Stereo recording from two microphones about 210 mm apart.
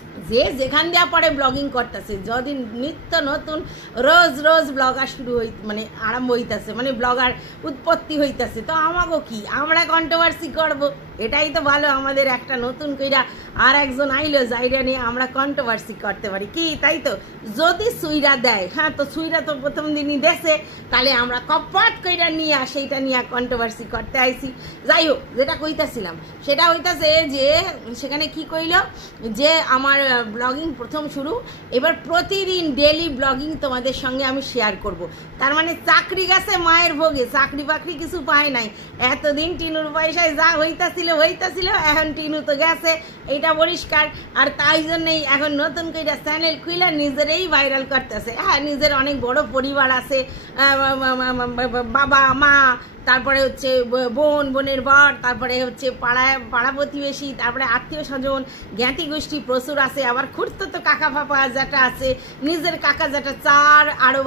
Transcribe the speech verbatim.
যে যেখান দিয়া পরে ব্লগিং করতেছে, যদিন নিত্য নতুন রোজ রোজ ব্লগার শুরু হই মানে আরম্ভ হইতেছে, মানে ব্লগার উৎপত্তি হইতেছে, তো আমাকেও কি আমরা কন্ট্রোভার্সি করব, এটাই তো ভালো। আমাদের একটা নতুন কইরা আর একজন আইলো যাইরা নিয়ে আমরা কন্ট্রোভার্সি করতে পারি কি, তাই তো? যদি সুইরা দেয়, হ্যাঁ তো সুইরা তো প্রথম দিনই দেশে, তাহলে আমরা কপাট কইরা নিয়ে সেইটা নিয়ে কন্ট্রোভার্সি করতে আইছি। যাই হোক, যেটা কইতাছিলাম সেটা হইতাছে যে সেখানে কি কইল যে আমার ব্লগিং প্রথম শুরু, এবার প্রতিদিন ডেলি ব্লগিং তোমাদের সঙ্গে আমি শেয়ার করব। তার মানে চাকরি গেছে মায়ের ভোগে, চাকরি বাকরি কিছু পায় নাই, এতদিন টিনুর পয়সায় যা হইতাছিল হইতাছিল, এখন টিনু তো গেছে, এইটা পরিষ্কার। আর তাই জন্যই এখন নতুন করে চ্যানেল খুলে নিজেরই ভাইরাল করতেছে। হ্যাঁ, নিজের অনেক বড় পরিবার আছে, বাবা মা, তারপরে হচ্ছে বোন, বোনের বর, তারপরে হচ্ছে পাড়ায় পাড়া প্রতিবেশী, তারপরে আত্মীয় স্বজন, জ্ঞাতি গোষ্ঠী প্রচুর আছে, আবার খুঁড়তো তো কাকা ফাপা যেটা আছে, নিজের কাকা যেটা চার আরো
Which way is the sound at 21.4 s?
15° left (ahead or behind).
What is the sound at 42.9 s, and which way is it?
A woman's voice, 15° left (ahead or behind).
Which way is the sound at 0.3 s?
15° left (ahead or behind).